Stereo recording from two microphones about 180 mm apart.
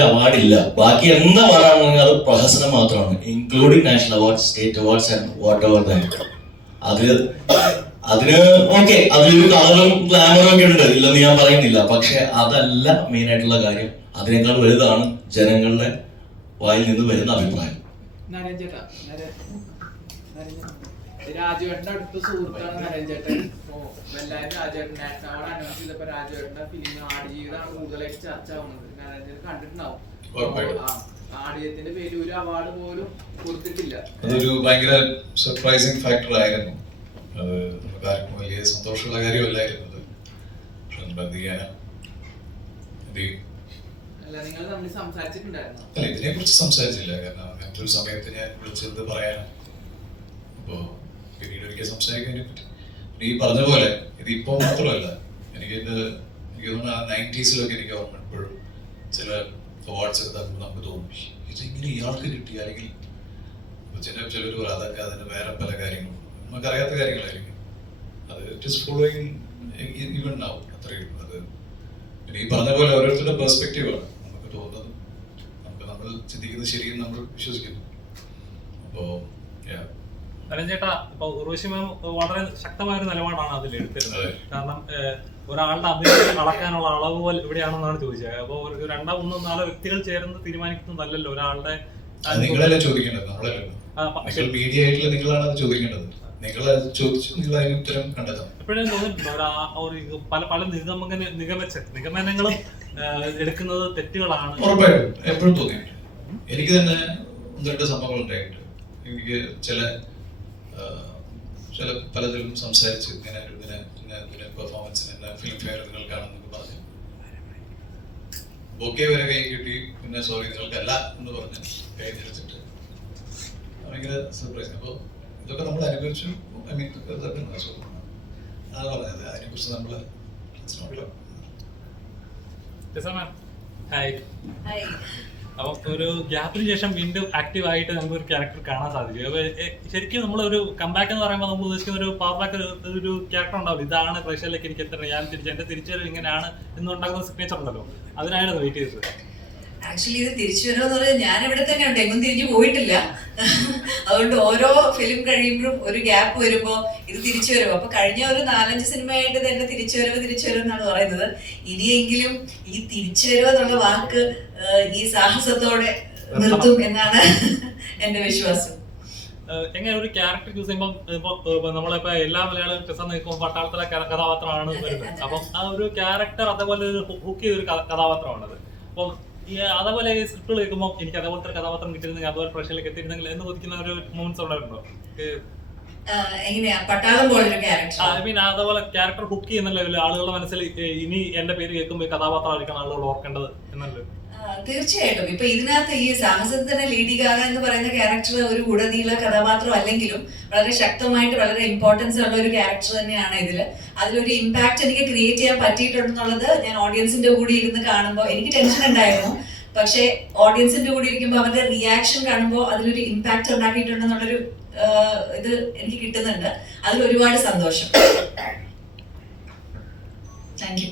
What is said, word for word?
അവാർഡില്ല. ബാക്കി എന്താ അവാർഡാണെന്നുണ്ടെങ്കിൽ അത് പ്രഹസനം മാത്രമാണ്, including national award, state awards and what ever that. അത് അതിന് ഓക്കെ, അതിലൊരു കളറും ഗ്ലാമറും ഒക്കെ ഉണ്ട്, ഇല്ലെന്ന് ഞാൻ പറയുന്നില്ല. പക്ഷെ അതല്ല മെയിൻ ആയിട്ടുള്ള കാര്യം. അതിനേക്കാൾ വലുതാണ് ജനങ്ങളുടെ വായിൽ നിന്ന് വരുന്ന അഭിപ്രായം. രാജുവേട്ടന്റെ അടുത്ത സുഹൃത്താണ് നരേൻചേട്ടൻ. എല്ലാവരും രാജുവേട്ടൻ നാഷണൽ അവാർഡ് അനൗൺസ് ചെയ്തപ്പോ രാജുവേട്ടന്റെ ഫിലിം ആടുജീവിതമാണ് കൂടുതലായിട്ട് ചർച്ച ആവുന്നത്. നരേൻചേട്ടൻ കണ്ടിട്ടുണ്ടാവും. ആടുജീവിതത്തിന്റെ പേരിൽ ഒരു അവാർഡ് പോലും കൊടുത്തിട്ടില്ല. അതൊരു ഭയങ്കര സർപ്രൈസിങ് ഫാക്ടർ ആയിരുന്നു. അത് നമുക്കാർക്കും വലിയ സന്തോഷമുള്ള കാര്യമല്ലായിരുന്നു. ഇതിനെ കുറിച്ച് സംസാരിച്ചില്ല. കാരണം അങ്ങനത്തെ ഒരു സമയത്ത് ഞാൻ വിളിച്ചത് പറയാനാണ്. അപ്പോ പിന്നീട് ഒരിക്കൽ സംസാരിക്കാനെ പറ്റി ഈ പറഞ്ഞ പോലെ ഇത് ഇപ്പോൾ മാത്രമല്ല, എനിക്ക് എന്റെ എനിക്ക് തോന്നുന്നു നയൻറ്റീസിലൊക്കെ എനിക്ക് ഓർമ്മ എപ്പോഴും ചില അവാർഡ്സ് ഒക്കെ തമ്മിൽ നമുക്ക് തോന്നും ഇതെങ്ങനെ ഇയാൾക്ക് കിട്ടി, അല്ലെങ്കിൽ ചില ചിലർ പറയും അതൊക്കെ അതിന് വേറെ പല കാര്യങ്ങളും നമുക്കറിയാത്ത കാര്യങ്ങളായിരിക്കും. അത് it is following even now അത്രയും. അത് പിന്നെ ഈ പറഞ്ഞ പോലെ ഓരോരുത്തരുടെ പെർസ്പെക്റ്റീവാണ് നമുക്ക് തോന്നുന്നത്. നമുക്ക് നമ്മൾ ചിന്തിക്കുന്നത് ശരിയെന്ന് നമ്മൾ വിശ്വസിക്കുന്നു. അപ്പോൾ നരേൻചേട്ടാ, ഇപ്പൊ ഉർവശി മാം വളരെ ശക്തമായ ഒരു നിലപാടാണ് അതിൽ എടുത്തിരുന്നത്. കാരണം ഒരാളുടെ അഭിനയം അളക്കാനുള്ള അളവ് പോലെ എവിടെയാണെന്നാണ് ചോദിച്ചത്. അപ്പൊ ഒരു രണ്ടോ മൂന്നോ നാലോ വ്യക്തികൾ ചേർന്ന് തീരുമാനിക്കുന്നതല്ലല്ലോ ഒരാളുടെ. നിങ്ങളല്ലേ ചോദിക്കേണ്ടത്, നമ്മളല്ലല്ലോ. മീഡിയ ആയിട്ടുള്ള നിങ്ങളാണ് ചോദിക്കേണ്ടത്. എപ്പോഴും തോന്നിയിട്ടുണ്ടോ പല പല നിഗമന നിഗമച്ച നിഗമനങ്ങളും എടുക്കുന്നത് തെറ്റുകളാണ്? ഉറപ്പായിട്ടും എപ്പോഴും തോന്നിയിട്ടുണ്ട്. എനിക്ക് തന്നെ ഒന്ന് രണ്ട് സംഭവങ്ങൾ ഉണ്ടായിട്ടുണ്ട്. എനിക്ക് ചില ചില പലതിലും സംസാരിച്ച് ഇങ്ങനെ ഇതിനെ ഇതിനെ പെർഫോമൻസിന് ഫിലിം ഫെയർ നിങ്ങൾക്കാണെന്നൊക്കെ പറഞ്ഞു ബൊക്കെ വരെ കൈ കിട്ടി. പിന്നെ സോറി നിങ്ങൾക്കല്ല എന്ന് പറഞ്ഞ് കൈ തിരിച്ചിട്ട് ഭയങ്കര സർപ്രൈസ്. അപ്പോൾ ഇതൊക്കെ നമ്മൾ അനുഭവിച്ചു. ഐ മീൻ ഇതൊക്കെ അതാണ് പറഞ്ഞത്. അതിനെക്കുറിച്ച് നമ്മൾ അപ്പൊ ഒരു ഗ്യാപ്പിന് ശേഷം വീണ്ടും ആക്റ്റീവ് ആയിട്ട് നമുക്ക് ഒരു ക്യാരക്ടർ കാണാൻ സാധിക്കും. ശരിക്കും നമ്മളൊരു കംബാക്ക് എന്ന് പറയുമ്പോൾ നമ്മൾ ഉദ്ദേശിക്കുന്ന ഒരു പവർ ബാക്ക് ഒരു ക്യാരക്ടർ ഉണ്ടാവില്ല. ഇതാണ് പ്രേക്ഷകരിലേക്ക് എനിക്ക് എത്ര ഞാൻ തിരിച്ച് എന്റെ തിരിച്ചുവരവ് ഇങ്ങനെയാണ് എന്നുണ്ടാകുന്ന സിഗ്നേച്ചർ ഉണ്ടല്ലോ, അതിനാണ് വെയിറ്റ് ചെയ്തത്. ആക്ച്വലി ഇത് തിരിച്ചു വരുമെന്ന് പറഞ്ഞാൽ ഞാൻ ഇവിടെ തന്നെ ഉണ്ട്, എങ്ങും തിരിഞ്ഞു പോയിട്ടില്ല. അതുകൊണ്ട് ഓരോ ഫിലിം കഴിയുമ്പോഴും ഒരു ഗ്യാപ്പ് വരുമ്പോൾ ഇത് തിരിച്ചു വരും. അപ്പൊ കഴിഞ്ഞ ഒരു നാലഞ്ച് സിനിമയായിട്ട് തന്നെ തിരിച്ചു വരവ് തിരിച്ചു വരവ് എന്നാണ് പറയുന്നത്. ഇനിയെങ്കിലും ഈ തിരിച്ചു വരവ് എന്നുള്ള വാക്ക് ഈ സാഹസത്തോടെ നിർത്തും എന്നാണ് എന്റെ വിശ്വാസം. എങ്ങനെ ഒരു ക്യാരക്ടർ ചൂസ് ചെയ്യുമ്പോൾ നമ്മളിപ്പോ എല്ലാ മലയാളം ടെസം നിൽക്കുമ്പോൾ പട്ടാളത്തിലെ കഥാപാത്രമാണ് വരുന്നത്. അപ്പം ആ ഒരു ക്യാരക്ടർ അതേപോലെ ഒരു ഹുക്ക് ചെയ്തൊരു കഥാപാത്രമാണത്. അപ്പം ഈ അതേപോലെ ഈ സ്ക്രിപ്റ്റുകൾ കേൾക്കുമ്പോൾ എനിക്ക് അതേപോലത്തെ കഥാപാത്രം കിട്ടിയിരുന്നെങ്കിൽ അതുപോലെ പ്രേക്ഷകരിലേക്ക് എത്തിയിരുന്നെങ്കിൽ എന്ന് കൊതിക്കുന്ന ഒരു മൂമെന്റ്സ് ഉണ്ടായിട്ടുണ്ടോ? ഐ മീൻ അതേപോലെ ക്യാരക്ടർ ഹുക്ക് ചെയ്യുന്ന ലെവലിൽ ആളുകളുടെ മനസ്സിൽ ഇനി എന്റെ പേര് കേൾക്കുമ്പോൾ ഈ കഥാപാത്രമായിരിക്കണം ആളുകൾ ഓർക്കേണ്ടത് എന്നല്ലേ? തീർച്ചയായിട്ടും. ഇപ്പൊ ഇതിനകത്ത് ഈ സാഹസത്തിന് ലേഡി ഗാഗ എന്ന് പറയുന്ന ക്യാരക്ടർ ഒരു ഉടനീള കഥാപാത്രം അല്ലെങ്കിലും വളരെ ശക്തമായിട്ട് വളരെ ഇമ്പോർട്ടൻസ് ഉള്ള ഒരു ക്യാരക്ടർ തന്നെയാണ് ഇതില്. അതിലൊരു ഇമ്പാക്ട് എനിക്ക് ക്രിയേറ്റ് ചെയ്യാൻ പറ്റിയിട്ടുണ്ടെന്നുള്ളത് ഞാൻ ഓഡിയൻസിന്റെ കൂടി ഇരുന്ന് കാണുമ്പോൾ എനിക്ക് ടെൻഷൻ ഉണ്ടായിരുന്നു. പക്ഷെ ഓഡിയൻസിന്റെ കൂടി ഇരിക്കുമ്പോൾ അവരുടെ റിയാക്ഷൻ കാണുമ്പോൾ അതിലൊരു ഇമ്പാക്ട് ഉണ്ടാക്കിയിട്ടുണ്ടെന്നുള്ളൊരു ഇത് എനിക്ക് കിട്ടുന്നുണ്ട്. അതിൽ ഒരുപാട് സന്തോഷം. Thank you.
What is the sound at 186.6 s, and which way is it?
A woman's voice, 45° right (ahead or behind).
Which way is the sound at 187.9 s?
10° right (ahead or behind).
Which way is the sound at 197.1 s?
45° right (ahead or behind).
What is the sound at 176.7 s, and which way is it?
A man's voice, 10° right (ahead or behind).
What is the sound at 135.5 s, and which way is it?
A man's voice, 5° right (ahead or behind).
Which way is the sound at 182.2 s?
10° right (ahead or behind).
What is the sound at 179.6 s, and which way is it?
A man's voice, 10° right (ahead or behind).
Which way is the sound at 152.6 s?
45° right (ahead or behind).